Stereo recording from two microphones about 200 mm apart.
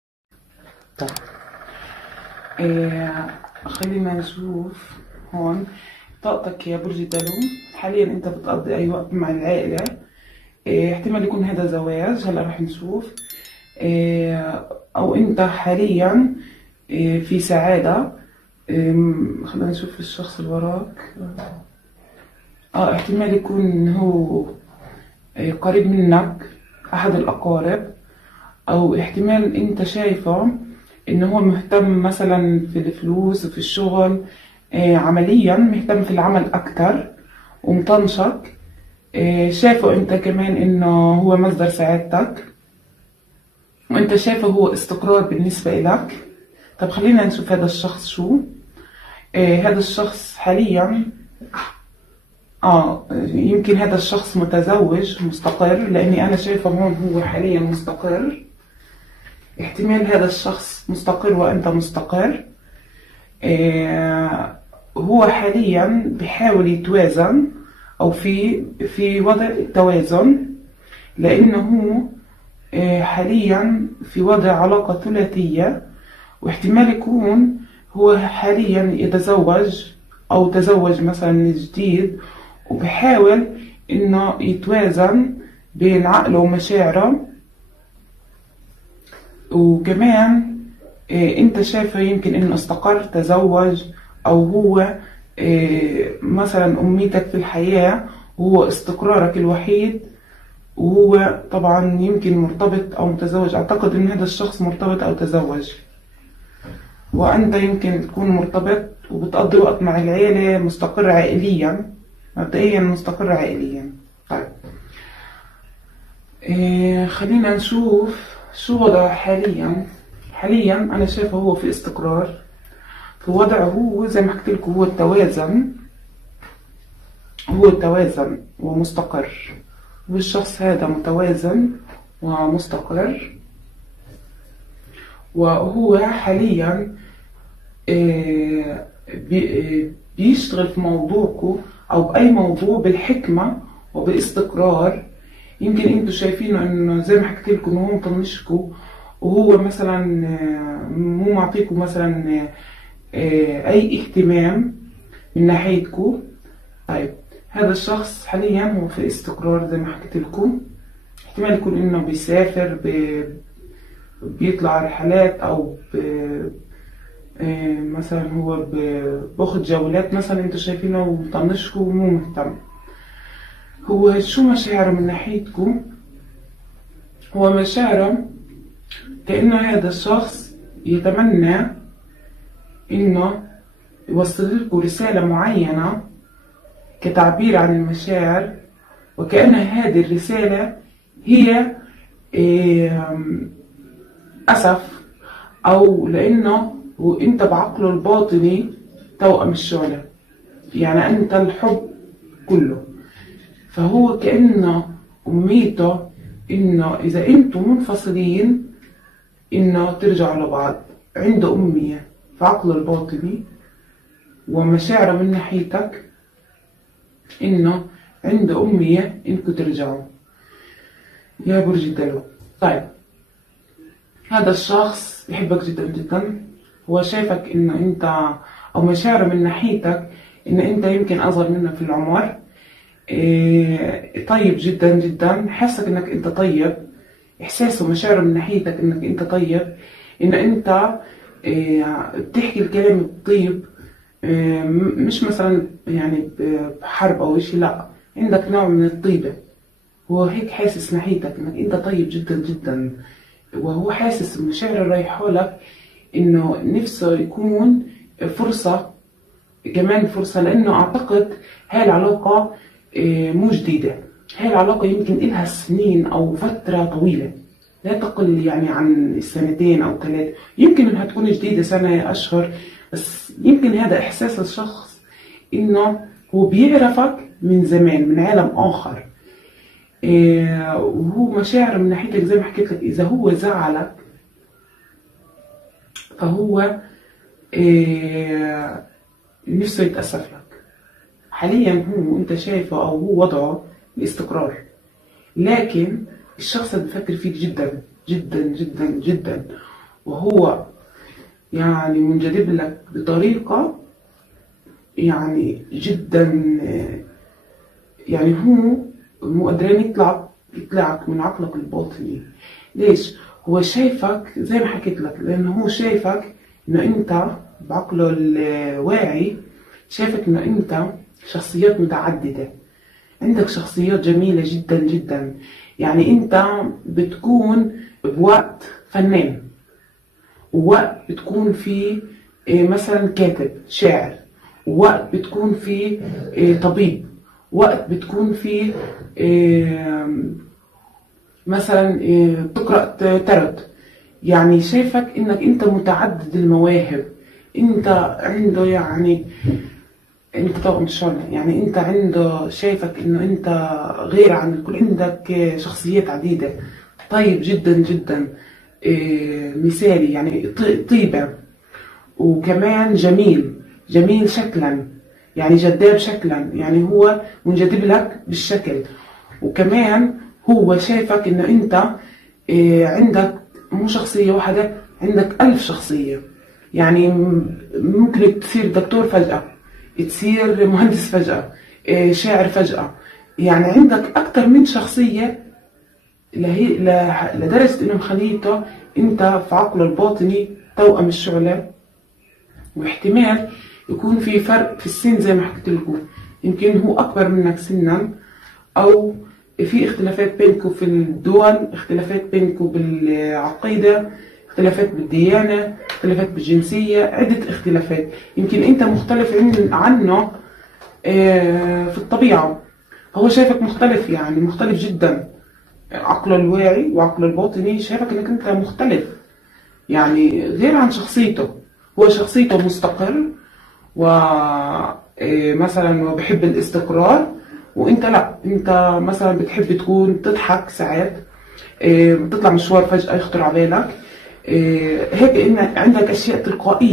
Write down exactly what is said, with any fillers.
طيب إيه خلينا نشوف هون طاقتك يا برج الدلو. حاليا انت بتقضي اي وقت مع العائلة، إيه احتمال يكون هذا زواج، هلا رح نشوف. إيه او انت حاليا إيه في سعادة. إيه خلينا نشوف الشخص اللي وراك. اه احتمال يكون هو إيه قريب منك، احد الاقارب، او احتمال انت شايفه ان هو مهتم مثلا في الفلوس وفي الشغل، إيه عمليا مهتم في العمل اكتر ومطنشك. إيه شايفه انت كمان انه هو مصدر سعادتك، وانت شايفه هو استقرار بالنسبة لك. طب خلينا نشوف هذا الشخص شو. إيه هذا الشخص حاليا اه يمكن هذا الشخص متزوج مستقر، لاني انا شايفه هون هو حاليا مستقر. احتمال هذا الشخص مستقر وانت مستقر. إيه هو حاليا بحاول يتوازن، او في في وضع التوازن، لانه هو إيه حاليا في وضع علاقة ثلاثية، واحتمال يكون هو حاليا يتزوج او تزوج مثلا من جديد، وبحاول انه يتوازن بين عقله ومشاعره. وكمان إيه انت شايفه يمكن انه استقر تزوج، او هو إيه مثلا امنيتك في الحياة وهو استقرارك الوحيد، وهو طبعا يمكن مرتبط او متزوج. اعتقد ان هذا الشخص مرتبط او تزوج، وانت يمكن تكون مرتبط وبتقضي وقت مع العيلة، مستقر عائليا، مبدئيا مستقر عائليا. طيب إيه خلينا نشوف شو وضعه حاليا. حاليا انا شايفه هو في استقرار، في وضعه هو زي ما حكيت لكم، هو التوازن، هو التوازن ومستقر، والشخص هذا متوازن ومستقر. وهو حاليا إيه بيشتغل في موضوعكم او باي موضوع بالحكمة وبالاستقرار. يمكن انتوا شايفينه انه زي ما حكيت لكم هو مطنشكم، وهو مثلا مو معطيكم مثلا اي اهتمام من ناحيتكم. طيب هذا الشخص حاليا هو في استقرار زي ما حكيت لكم. احتمال يكون انه بيسافر، بي بيطلع رحلات، او مثلا هو باخد جولات مثلا. انتوا شايفينه ومطنشكم ومو مهتم. هو شو مشاعره من ناحيتكم؟ هو مشاعره كأنه هذا الشخص يتمنى انه يوصل لكم رسالة معينة كتعبير عن المشاعر، وكأن هذه الرسالة هي أسف، او لانه وانت بعقله الباطني توأم الشعلة، يعني انت الحب كله. فهو كأنه أميته انه اذا انتم منفصلين انه ترجعوا لبعض. عنده أمية في عقله الباطني ومشاعره من ناحيتك، انه عنده أمية انكم ترجعوا يا برج الدلو. طيب هذا الشخص بيحبك جدا جدا، هو شايفك إن أنت أو مشاعره من ناحيتك إن أنت يمكن أصغر منه في العمر، إيه طيب جدا جدا، حاسك إنك أنت طيب، إحساسه ومشاعره من ناحيتك إنك أنت طيب، إن أنت إيه بتحكي الكلام بطيب، إيه مش مثلا يعني بحرب أو إشي، لا عندك نوع من الطيبة، هو هيك حاسس ناحيتك إنك أنت طيب جدا جدا، وهو حاسس بمشاعره رايحه لك إنه نفسه يكون فرصة كمان فرصة، لأنه أعتقد هاي العلاقة مو جديدة، هاي العلاقة يمكن إلها سنين أو فترة طويلة لا تقل يعني عن سنتين أو ثلاثة، يمكن إنها تكون جديدة سنة أشهر، بس يمكن هذا إحساس الشخص إنه هو بيعرفك من زمان من عالم آخر، وهو مشاعر من ناحيتك زي ما حكيت لك، إذا هو زعلك فهو نفسه يتأسف لك حاليا، هو انت شايفه او هو وضعه الاستقرار، لكن الشخص اللي بفكر فيك جدا جدا جدا جدا، وهو يعني منجذب لك بطريقة يعني جدا، يعني هو مو قادرين يطلع يطلعك من عقلك الباطني. ليش؟ هو شايفك زي ما حكيت لك، لانه هو شايفك انه انت بعقله الواعي شايفك انه انت شخصيات متعددة، عندك شخصيات جميلة جدا جدا، يعني انت بتكون بوقت فنان، ووقت بتكون فيه مثلا كاتب شاعر، ووقت بتكون فيه طبيب، وقت بتكون فيه مثلا تقرأ ترد، يعني شايفك انك انت متعدد المواهب، انت عنده يعني انت طبعا شلون يعني انت عنده شايفك انه انت غير عن الكل، عندك شخصيات عديدة، طيب جدا جدا، مثالي يعني طيبة، وكمان جميل جميل شكلا، يعني جذاب شكلا، يعني هو منجذب لك بالشكل، وكمان هو شايفك انه انت عندك مو شخصية واحدة، عندك ألف شخصية، يعني ممكن تصير دكتور فجأة، تصير مهندس فجأة، شاعر فجأة، يعني عندك أكتر من شخصية لدرجة إنه مخليته أنت في عقله الباطني توأم الشعلة، واحتمال يكون في فرق في السن زي ما حكيت لكم، يمكن هو أكبر منك سنا، أو في اختلافات بينكم في الدول، اختلافات بينكم بالعقيدة، اختلافات بالديانة، اختلافات بالجنسية، عدة اختلافات، يمكن انت مختلف عنه في الطبيعة، هو شايفك مختلف، يعني مختلف جدا، عقله الواعي وعقله الباطني شايفك انك انت مختلف، يعني غير عن شخصيته، هو شخصيته مستقر ومثلا وبحب الاستقرار، وانت لا، انت مثلا بتحب تكون تضحك ساعات، بتطلع مشوار فجأة يخطر على بالك، هيك إن عندك أشياء تلقائية.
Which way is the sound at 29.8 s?
30° left (ahead or behind).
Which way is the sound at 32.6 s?
5° left (ahead or behind).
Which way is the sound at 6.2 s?
35° left (ahead or behind).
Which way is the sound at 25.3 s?
35° left (ahead or behind).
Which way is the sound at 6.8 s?
Centre (ahead or behind).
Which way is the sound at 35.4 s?
35° left (ahead or behind).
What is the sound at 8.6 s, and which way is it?
Speech, 35° left (ahead or behind).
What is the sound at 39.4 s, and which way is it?
Speech, 30° left (ahead or behind).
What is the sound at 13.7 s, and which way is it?
Speech, 40° left (ahead or behind).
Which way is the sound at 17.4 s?
30° left (ahead or behind).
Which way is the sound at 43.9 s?
35° left (ahead or behind).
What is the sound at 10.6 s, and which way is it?
Speech, 30° left (ahead or behind).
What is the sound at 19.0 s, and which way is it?
Speech, 30° left (ahead or behind).